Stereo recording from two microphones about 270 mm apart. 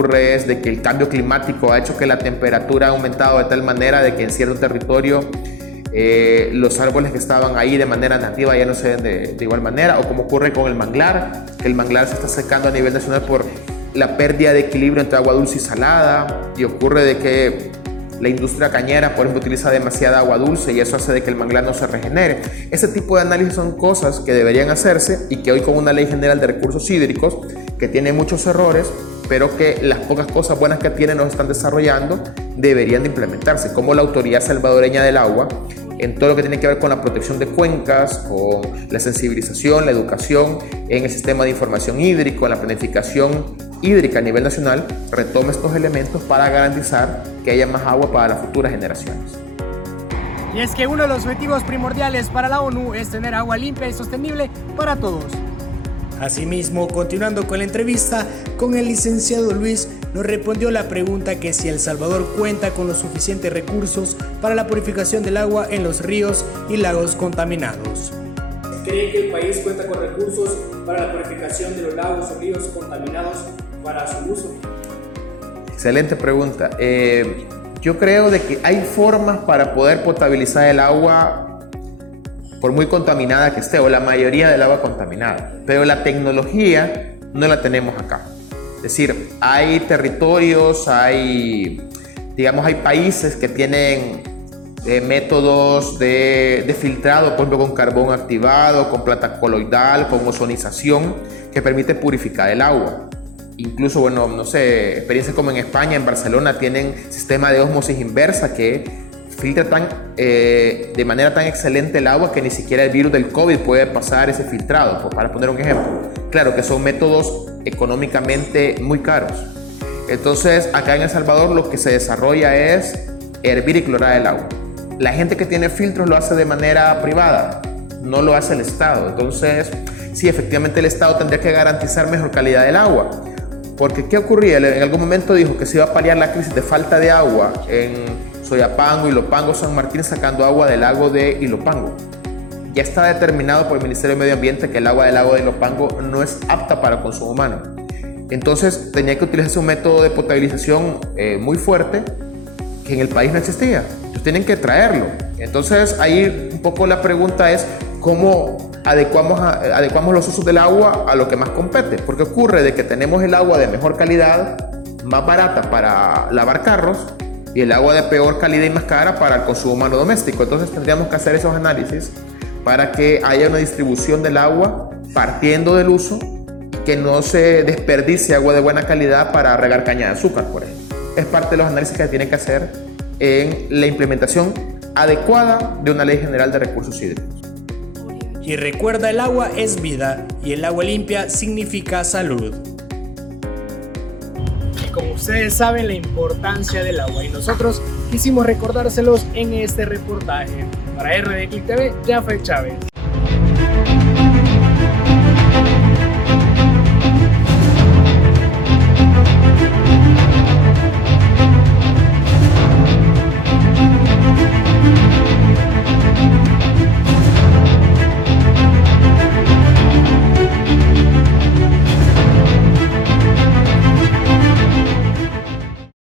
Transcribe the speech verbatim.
es de que el cambio climático ha hecho que la temperatura ha aumentado de tal manera de que en cierto territorio eh, los árboles que estaban ahí de manera nativa ya no se ven de, de igual manera, o como ocurre con el manglar, que el manglar se está secando a nivel nacional por la pérdida de equilibrio entre agua dulce y salada, y ocurre de que la industria cañera, por ejemplo, utiliza demasiada agua dulce y eso hace de que el manglar no se regenere. Ese tipo de análisis son cosas que deberían hacerse y que hoy con una ley general de recursos hídricos que tiene muchos errores, pero que las pocas cosas buenas que tiene nos están desarrollando, deberían de implementarse, como la Autoridad Salvadoreña del Agua, en todo lo que tiene que ver con la protección de cuencas, con la sensibilización, la educación en el sistema de información hídrico, en la planificación hídrica a nivel nacional, retome estos elementos para garantizar que haya más agua para las futuras generaciones. Y es que uno de los objetivos primordiales para la ONU es tener agua limpia y sostenible para todos. Asimismo, continuando con la entrevista con el licenciado Luis, nos respondió la pregunta que si El Salvador cuenta con los suficientes recursos para la purificación del agua en los ríos y lagos contaminados. ¿Cree que el país cuenta con recursos para la purificación de los lagos o ríos contaminados para su uso? Excelente pregunta. Eh, yo creo de que hay formas para poder potabilizar el agua por muy contaminada que esté, o la mayoría del agua contaminada, pero la tecnología no la tenemos acá. Es decir, hay territorios, hay, digamos, hay países que tienen eh, métodos de, de filtrado, por ejemplo, con carbón activado, con plata coloidal, con ozonización, que permite purificar el agua. Incluso, bueno, no sé, experiencias como en España, en Barcelona, tienen sistema de ósmosis inversa que filtra tan, eh, de manera tan excelente el agua que ni siquiera el virus del COVID puede pasar ese filtrado, pues, para poner un ejemplo. Claro que son métodos económicamente muy caros. Entonces, acá en El Salvador lo que se desarrolla es hervir y clorar el agua. La gente que tiene filtros lo hace de manera privada, no lo hace el Estado. Entonces, sí, efectivamente el Estado tendría que garantizar mejor calidad del agua. Porque, ¿qué ocurría? En algún momento dijo que se iba a paliar la crisis de falta de agua en Soyapango, Ilopango, San Martín, sacando agua del lago de Ilopango. Ya está determinado por el Ministerio de Medio Ambiente que el agua del lago de Ilopango no es apta para consumo humano. Entonces tenía que utilizarse un método de potabilización eh, muy fuerte que en el país no existía. Entonces tienen que traerlo. Entonces ahí un poco la pregunta es cómo adecuamos, a, adecuamos los usos del agua a lo que más compete. Porque ocurre de que tenemos el agua de mejor calidad, más barata para lavar carros, y el agua de peor calidad y más cara para el consumo humano doméstico. Entonces tendríamos que hacer esos análisis para que haya una distribución del agua partiendo del uso, que no se desperdicie agua de buena calidad para regar caña de azúcar, por ejemplo. Es parte de los análisis que tienen que hacer en la implementación adecuada de una ley general de recursos hídricos. Y recuerda, el agua es vida y el agua limpia significa salud. Como ustedes saben, la importancia del agua, y nosotros quisimos recordárselos en este reportaje. Para R D Click T V, Jafet Chávez.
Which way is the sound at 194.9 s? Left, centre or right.
Centre.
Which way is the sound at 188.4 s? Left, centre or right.
Centre.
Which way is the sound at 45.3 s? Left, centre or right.
Left.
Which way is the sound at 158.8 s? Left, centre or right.
Left.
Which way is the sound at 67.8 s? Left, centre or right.
Centre.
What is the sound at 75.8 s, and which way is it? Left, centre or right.
Speech, left.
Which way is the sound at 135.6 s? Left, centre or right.
Left.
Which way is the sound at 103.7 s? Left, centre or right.
Left.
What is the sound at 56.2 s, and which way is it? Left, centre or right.
Speech, centre.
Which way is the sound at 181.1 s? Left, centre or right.
Left.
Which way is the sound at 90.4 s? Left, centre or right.
Left.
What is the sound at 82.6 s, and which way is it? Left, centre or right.
Speech, left.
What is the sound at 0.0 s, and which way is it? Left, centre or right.
Speech, left.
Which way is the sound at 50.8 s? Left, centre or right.
Centre.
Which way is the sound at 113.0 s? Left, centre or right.
Left.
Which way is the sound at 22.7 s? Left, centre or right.
Left.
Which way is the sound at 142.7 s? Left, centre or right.
Left.